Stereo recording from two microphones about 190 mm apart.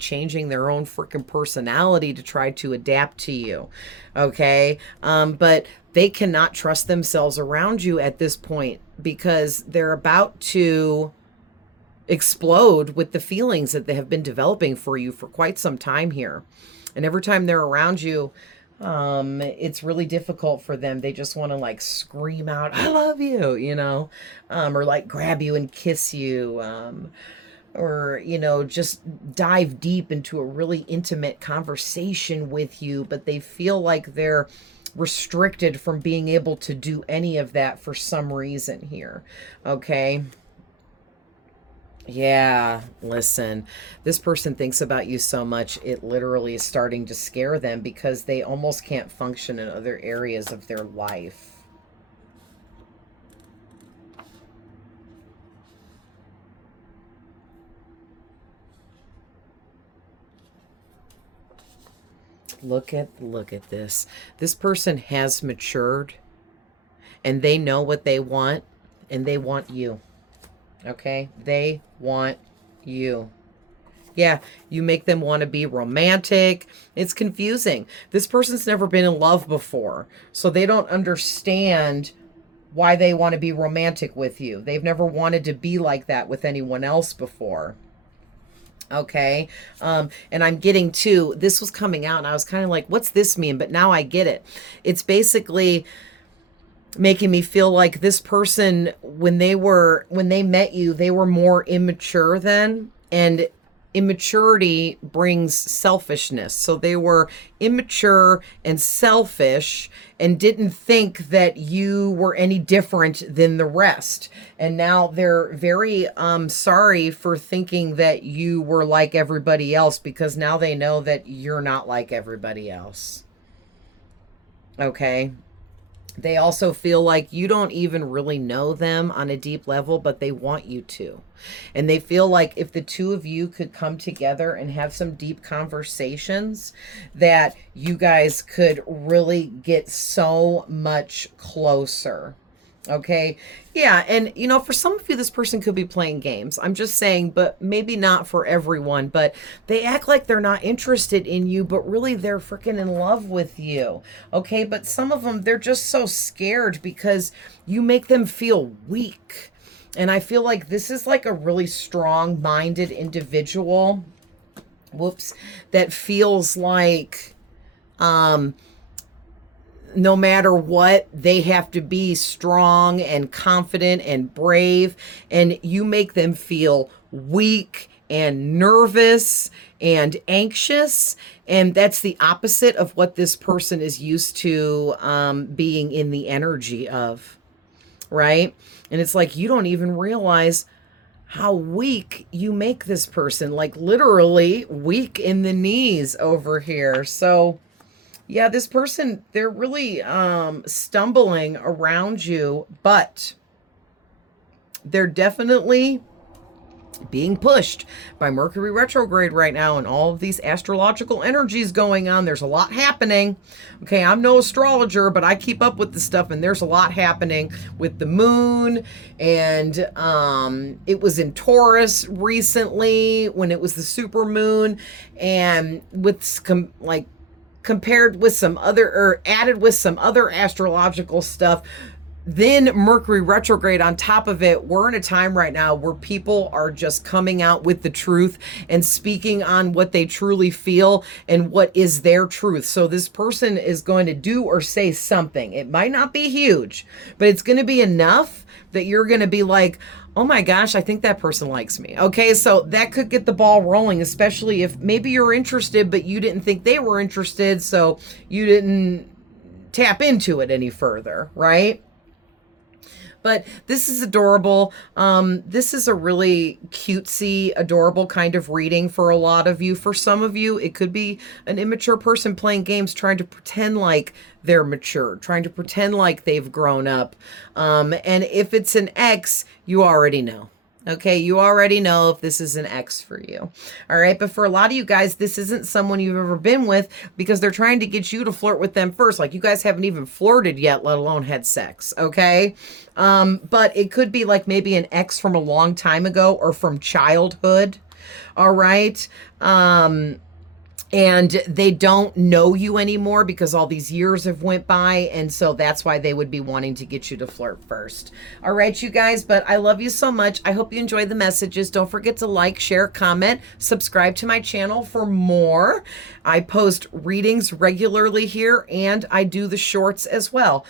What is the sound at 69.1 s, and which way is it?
Speech, 65° right (ahead or behind).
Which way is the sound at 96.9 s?
65° right (ahead or behind).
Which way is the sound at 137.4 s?
60° right (ahead or behind).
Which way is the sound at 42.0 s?
60° right (ahead or behind).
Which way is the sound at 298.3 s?
60° right (ahead or behind).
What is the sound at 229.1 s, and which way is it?
Speech, 65° right (ahead or behind).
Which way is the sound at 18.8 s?
55° right (ahead or behind).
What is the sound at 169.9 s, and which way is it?
Speech, 65° right (ahead or behind).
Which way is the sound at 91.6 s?
55° right (ahead or behind).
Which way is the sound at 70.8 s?
60° right (ahead or behind).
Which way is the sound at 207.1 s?
60° right (ahead or behind).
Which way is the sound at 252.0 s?
60° right (ahead or behind).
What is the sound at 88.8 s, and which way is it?
Speech, 60° right (ahead or behind).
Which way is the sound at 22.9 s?
60° right (ahead or behind).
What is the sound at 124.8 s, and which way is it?
Speech, 65° right (ahead or behind).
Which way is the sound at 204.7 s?
65° right (ahead or behind).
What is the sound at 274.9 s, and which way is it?
Speech, 55° right (ahead or behind).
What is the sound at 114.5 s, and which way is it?
Speech, 60° right (ahead or behind).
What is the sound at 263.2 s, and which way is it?
Speech, 65° right (ahead or behind).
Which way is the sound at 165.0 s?
60° right (ahead or behind).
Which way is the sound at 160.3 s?
60° right (ahead or behind).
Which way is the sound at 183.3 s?
50° right (ahead or behind).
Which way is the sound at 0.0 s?
65° right (ahead or behind).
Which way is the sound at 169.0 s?
65° right (ahead or behind).